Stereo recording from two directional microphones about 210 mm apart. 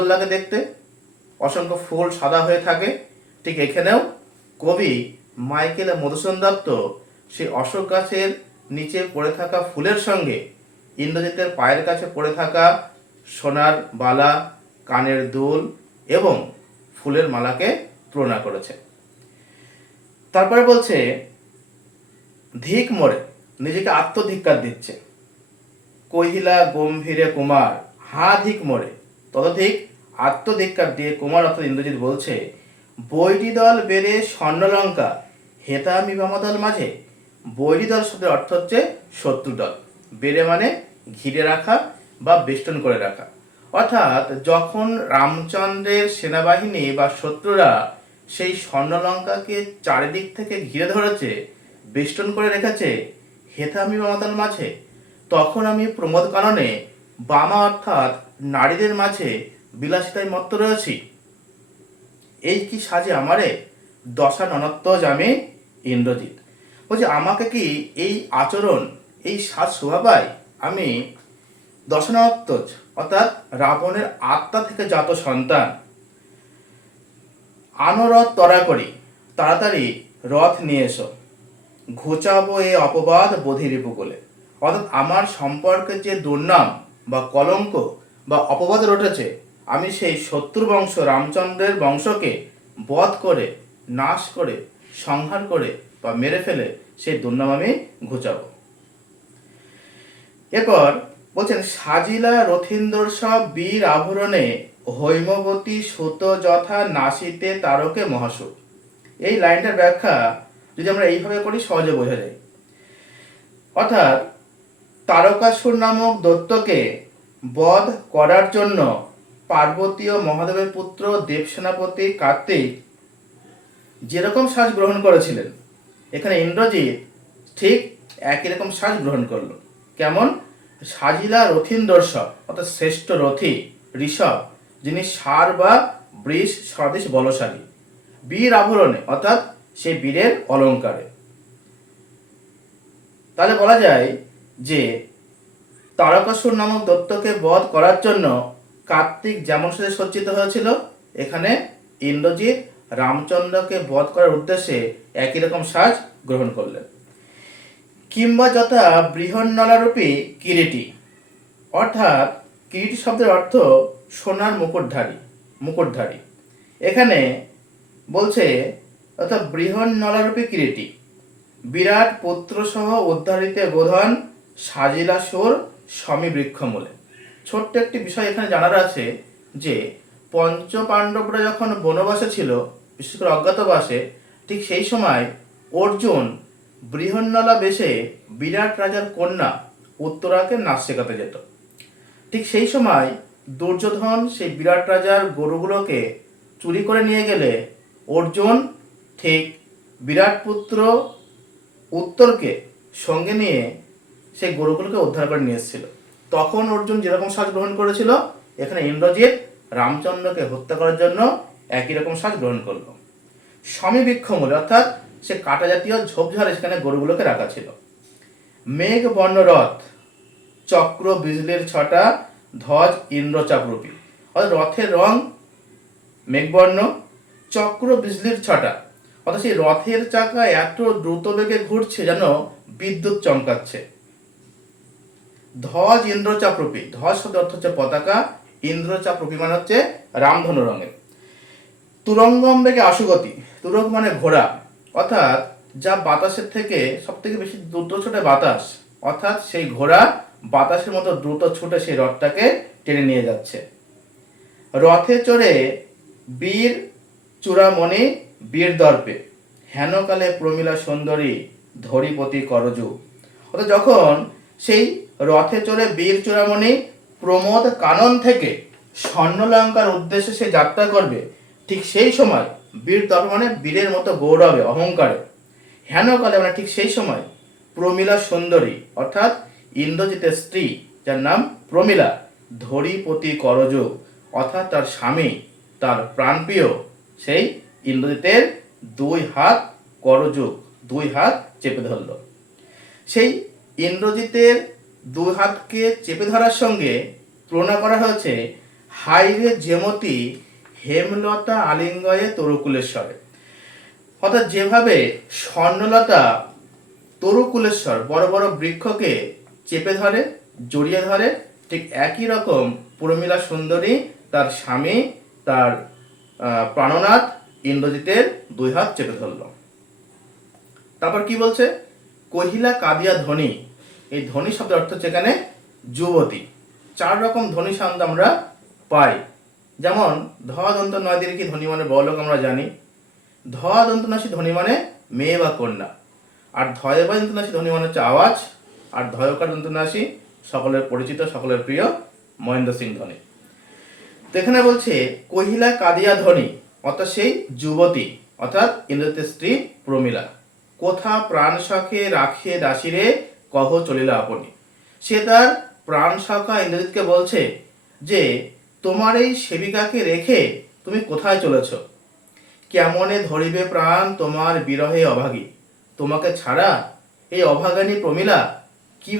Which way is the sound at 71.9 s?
15° right (ahead or behind).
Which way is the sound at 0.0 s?
10° right (ahead or behind).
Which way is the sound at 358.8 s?
5° right (ahead or behind).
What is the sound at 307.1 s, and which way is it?
Speech, 5° right (ahead or behind).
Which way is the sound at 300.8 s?
10° right (ahead or behind).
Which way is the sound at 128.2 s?
10° right (ahead or behind).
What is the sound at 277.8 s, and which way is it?
Speech, 10° right (ahead or behind).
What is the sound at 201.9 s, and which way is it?
Speech, 10° right (ahead or behind).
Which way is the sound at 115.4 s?
10° right (ahead or behind).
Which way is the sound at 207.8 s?
20° right (ahead or behind).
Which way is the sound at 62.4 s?
10° right (ahead or behind).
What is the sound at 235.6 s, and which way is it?
Speech, 5° right (ahead or behind).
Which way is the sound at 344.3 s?
10° right (ahead or behind).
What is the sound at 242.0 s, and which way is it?
Speech, 15° right (ahead or behind).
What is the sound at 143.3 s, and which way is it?
Speech, 10° right (ahead or behind).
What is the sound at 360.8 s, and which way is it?
Speech, 10° right (ahead or behind).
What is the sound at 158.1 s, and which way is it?
Speech, 10° right (ahead or behind).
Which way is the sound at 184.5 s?
10° right (ahead or behind).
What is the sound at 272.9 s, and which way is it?
A man's voice, 15° right (ahead or behind).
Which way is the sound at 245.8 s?
10° right (ahead or behind).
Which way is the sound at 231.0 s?
10° right (ahead or behind).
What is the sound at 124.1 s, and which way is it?
Speech, 5° right (ahead or behind).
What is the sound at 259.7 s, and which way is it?
A man's voice, 10° right (ahead or behind).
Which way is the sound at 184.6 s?
10° right (ahead or behind).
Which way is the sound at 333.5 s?
10° right (ahead or behind).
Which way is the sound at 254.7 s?
5° right (ahead or behind).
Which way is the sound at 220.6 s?
10° right (ahead or behind).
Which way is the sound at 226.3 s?
10° right (ahead or behind).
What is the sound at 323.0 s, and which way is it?
Speech, 10° right (ahead or behind).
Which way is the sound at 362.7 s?
10° right (ahead or behind).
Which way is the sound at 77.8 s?
10° right (ahead or behind).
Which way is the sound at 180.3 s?
10° right (ahead or behind).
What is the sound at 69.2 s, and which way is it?
Speech, 10° right (ahead or behind).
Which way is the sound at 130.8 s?
10° right (ahead or behind).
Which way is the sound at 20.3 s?
10° right (ahead or behind).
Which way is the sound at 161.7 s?
10° right (ahead or behind).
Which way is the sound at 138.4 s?
10° right (ahead or behind).